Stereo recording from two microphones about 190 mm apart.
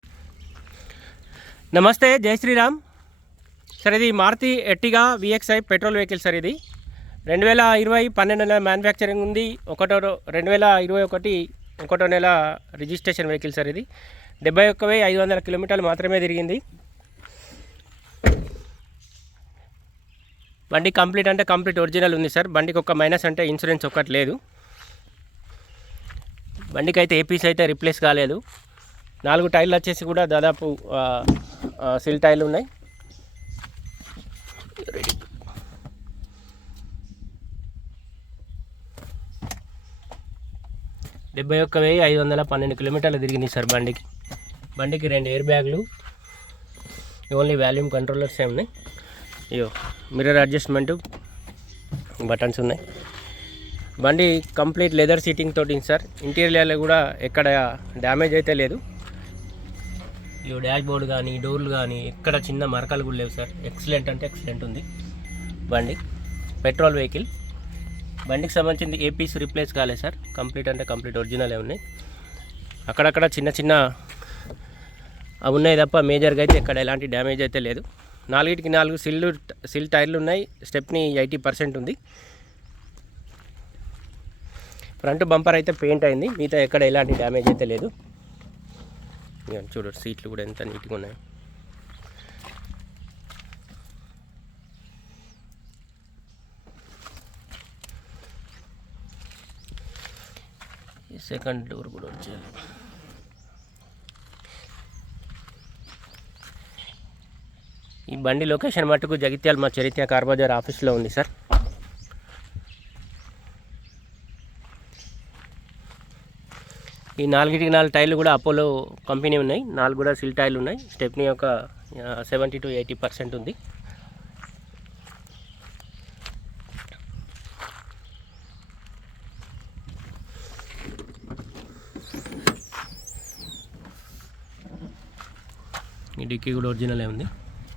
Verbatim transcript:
నమస్తే, జై శ్రీరామ్ సార్. ఇది Maruti Ertiga VXi petrol vehicle sir. ఇది రెండు వేల ఇరవై పన్నెండు నెల మ్యానుఫ్యాక్చరింగ్ ఉంది. ఒకటో రెండు వేల ఇరవై ఒకటి ఒకటో నెల రిజిస్ట్రేషన్ వెహికల్ సార్. ఇది డెబ్బై ఒక్క వెయ్యి ఐదు వందల కిలోమీటర్లు మాత్రమే తిరిగింది. బండి కంప్లీట్ అంటే కంప్లీట్ ఒరిజినల్ ఉంది సార్. బండికి ఒక మైనస్ అంటే ఇన్సూరెన్స్ ఒక్కటి లేదు. బండికి అయితే ఏపీస్ అయితే రిప్లేస్ కాలేదు. నాలుగు టైర్లు వచ్చేసి కూడా దాదాపు సిల్ టైర్లు ఉన్నాయి. డెబ్బై ఒక్క వెయ్యి ఐదు వందల పన్నెండు కిలోమీటర్లు తిరిగింది సార్ బండికి. బండికి రెండు ఎయిర్ బ్యాగులు, ఓన్లీ వాల్యూమ్ కంట్రోలర్స్ ఏ ఉన్నాయి. అయ్యో మిర్రర్ అడ్జస్ట్మెంటు బటన్స్ ఉన్నాయి. బండి కంప్లీట్ లెదర్ సీటింగ్ తోటి సార్. ఇంటీరియర్లో కూడా ఎక్కడ డ్యామేజ్ అయితే లేదు. ఈ డాష్ బోర్డు కానీ డోర్లు కానీ ఎక్కడ చిన్న మరకలు కూడా లేవు సార్. ఎక్సలెంట్ అంటే ఎక్సలెంట్ ఉంది బండి. Petrol vehicle. బండికి సంబంధించింది ఏపీస్ రిప్లేస్ కాలేదు సార్. కంప్లీట్ అంటే కంప్లీట్ ఒరిజినలే ఉన్నాయి. అక్కడక్కడ చిన్న చిన్న అవి ఉన్నాయి తప్ప మేజర్గా అయితే ఎక్కడ ఎలాంటి డ్యామేజ్ అయితే లేదు. నాలుగిటికి నాలుగు సిల్ సిల్ టైర్లు ఉన్నాయి. స్టెప్ని ఎయిటీ పర్సెంట్ ఉంది. ఫ్రంట్ బంపర్ అయితే పెయింట్ అయింది. మిగతా ఎక్కడ ఎలాంటి డ్యామేజ్ అయితే లేదు. చూడండి సీట్లు కూడా ఎంత నీట్గా ఉన్నాయి. సెకండ్ డోర్ కూడా వచ్చేది. ఈ బండి లొకేషన్ మట్టుకు జగిత్యాల మా చరిత్ర కార్ బజార్ ఆఫీస్లో ఉంది సార్. ఈ నాలుగిటికి నాలుగు టైర్లు కూడా అపోలో కంపెనీ ఉన్నాయి. నాలుగు కూడా సిల్ టైర్లు ఉన్నాయి. స్టెప్నీ ఒక సెవెంటీ టు ఎయిటీ పర్సెంట్ ఉంది. ఈ డిక్కీ కూడా ఒరిజినలే ఉంది.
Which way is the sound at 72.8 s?
5° right (ahead or behind).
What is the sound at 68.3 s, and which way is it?
Speech, 10° right (ahead or behind).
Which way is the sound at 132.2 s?
70° left (ahead or behind).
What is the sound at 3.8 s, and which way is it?
Speech, centre (ahead or behind).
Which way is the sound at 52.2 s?
5° left (ahead or behind).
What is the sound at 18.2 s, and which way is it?
Vehicle, 90° left.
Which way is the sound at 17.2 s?
10° left (ahead or behind).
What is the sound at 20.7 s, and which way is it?
Speech, 5° left (ahead or behind).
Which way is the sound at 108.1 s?
Centre (ahead or behind).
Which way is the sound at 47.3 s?
25° right (ahead or behind).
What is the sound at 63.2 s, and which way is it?
Speech, 30° right (ahead or behind).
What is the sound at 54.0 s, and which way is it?
Speech, 20° left (ahead or behind).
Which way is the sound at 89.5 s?
10° left (ahead or behind).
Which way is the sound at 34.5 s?
5° right (ahead or behind).